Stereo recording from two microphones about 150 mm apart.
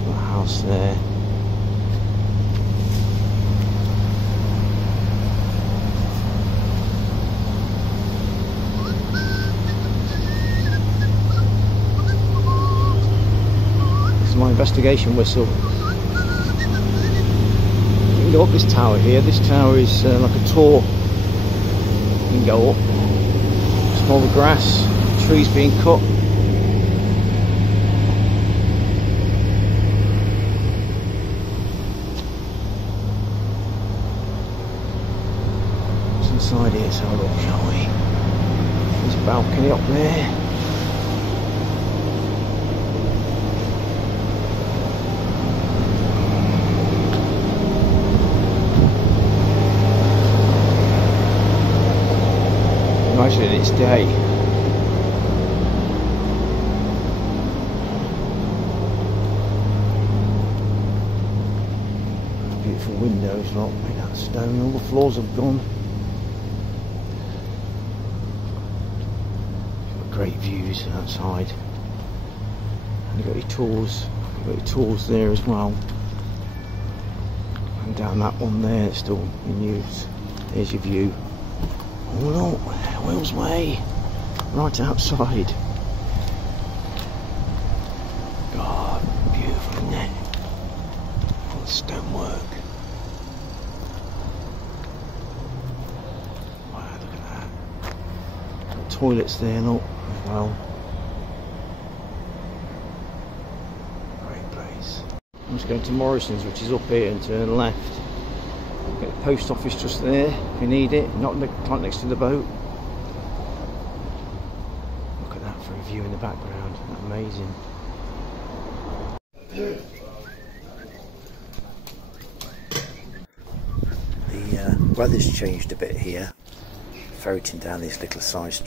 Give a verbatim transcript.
The house there. This is my investigation whistle. You can go up this tower here. This tower is uh, like a tour. You can go up. It's all the grass, trees being cut. Inside here, so look, shall we? There's a balcony up there. Imagine it's day. Beautiful windows, look, made out of stone. All the floors have gone. Great views outside, and you've got your tours, you've got your tours there as well, and down that one there it's still in use. There's your view. Oh look, Wills Way, right outside. God, beautiful, isn't it? All the stonework. Wow, look at that. Got toilets there, look. Well, great place. I'm just going to Morrison's, which is up here, and turn left. Get the post office just there if you need it, not right next to the boat. Look at that for a view in the background, amazing. The uh, weather's changed a bit here. Ferreting down this little side street.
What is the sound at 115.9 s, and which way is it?
Speech, 5° right (ahead or behind).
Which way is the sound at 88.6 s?
5° right (ahead or behind).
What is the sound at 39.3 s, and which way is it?
Speech, 5° right (ahead or behind).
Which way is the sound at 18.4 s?
5° right (ahead or behind).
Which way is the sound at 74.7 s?
10° right (ahead or behind).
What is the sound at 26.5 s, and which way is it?
Vehicle, 60° right (ahead or behind).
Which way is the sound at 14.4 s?
10° right (ahead or behind).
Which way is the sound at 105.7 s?
Centre (ahead or behind).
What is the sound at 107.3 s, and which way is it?
Speech, 5° right (ahead or behind).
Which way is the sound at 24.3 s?
15° right (ahead or behind).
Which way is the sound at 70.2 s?
Centre (ahead or behind).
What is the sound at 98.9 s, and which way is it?
Speech, 10° right (ahead or behind).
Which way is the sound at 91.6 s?
Centre (ahead or behind).